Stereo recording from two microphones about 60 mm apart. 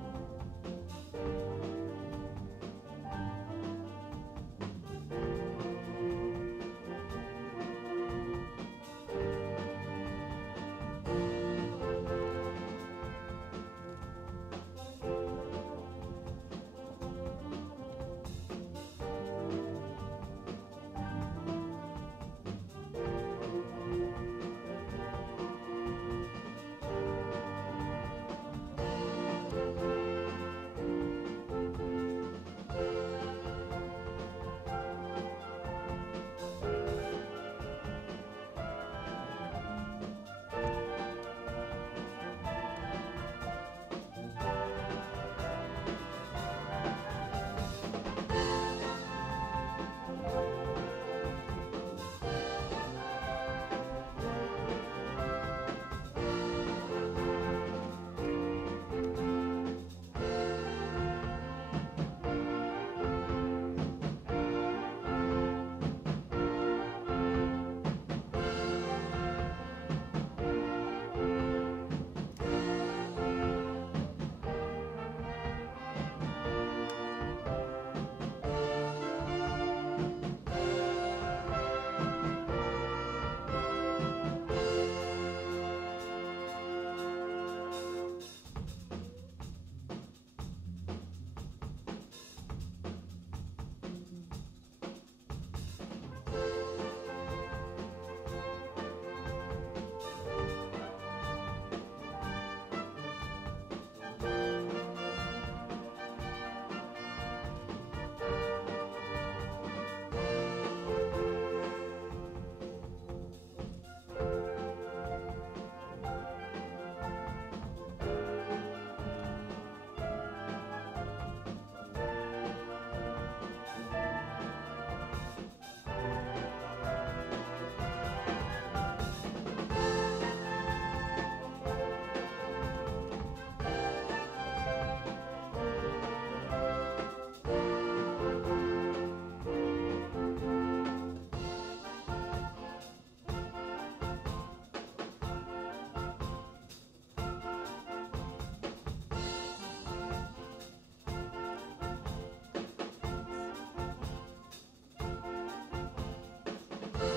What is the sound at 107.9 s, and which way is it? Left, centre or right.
Music, left.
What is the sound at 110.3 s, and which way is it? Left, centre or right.
Music, right.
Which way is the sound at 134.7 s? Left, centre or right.
Right.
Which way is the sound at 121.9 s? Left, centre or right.
Right.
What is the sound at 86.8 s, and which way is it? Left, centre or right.
Music, left.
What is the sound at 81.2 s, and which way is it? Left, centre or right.
Music, left.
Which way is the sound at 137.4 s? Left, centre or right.
Right.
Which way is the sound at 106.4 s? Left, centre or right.
Right.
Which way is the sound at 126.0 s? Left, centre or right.
Right.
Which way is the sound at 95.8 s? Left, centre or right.
Left.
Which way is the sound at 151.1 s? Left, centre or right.
Right.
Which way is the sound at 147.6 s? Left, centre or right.
Right.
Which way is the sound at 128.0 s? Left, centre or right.
Right.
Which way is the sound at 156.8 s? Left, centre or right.
Right.